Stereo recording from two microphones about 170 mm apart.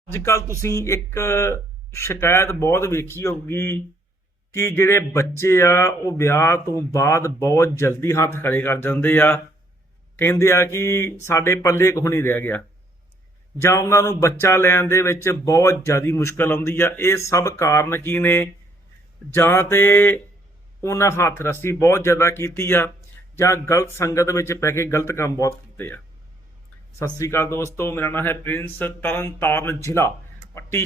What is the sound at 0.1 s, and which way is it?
Speech, 15° left (ahead or behind).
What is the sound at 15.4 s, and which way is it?
A man's voice, 15° left (ahead or behind).